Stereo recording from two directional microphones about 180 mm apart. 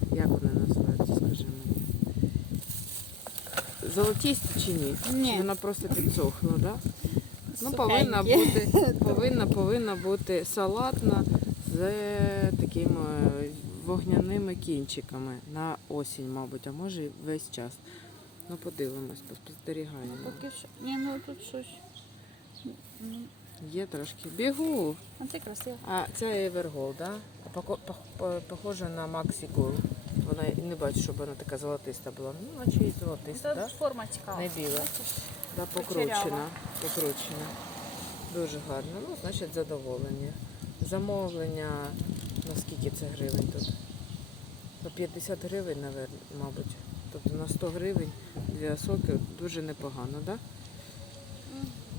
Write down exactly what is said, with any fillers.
Як вони називаються, скажи мені? Золотісті чи ні? Ні. Чи вона просто підсохла, так? Да? Ну, повинна бути, повинна, повинна бути салатна з такими вогняними кінчиками на осінь, мабуть, а може і весь час. Ну, подивимось, спостерігаємо. Поки що. Ні, ну тут щось. Є трошки. Бігу. А це красиво. А це Evergold, так? Да? Похоже на Maxi Cool. Вона, не бачу, щоб вона така золотиста була. Ну, наче і золотиста, так? Да? Форма цікава. Не біла. Да, покручена. Покручена. Дуже гарно. Ну, значить, задоволені. Замовлення, на скільки це гривень тут? По п'ятдесят гривень, мабуть. Тобто на сто гривень для соків дуже непогано, так? Да?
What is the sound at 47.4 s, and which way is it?
Speech, 15° left (ahead or behind).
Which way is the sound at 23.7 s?
10° left (ahead or behind).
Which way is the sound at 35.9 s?
10° left (ahead or behind).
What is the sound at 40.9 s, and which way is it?
Speech, 20° left (ahead or behind).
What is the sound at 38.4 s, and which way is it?
Speech, 15° left (ahead or behind).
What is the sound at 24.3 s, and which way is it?
Speech, 30° left (ahead or behind).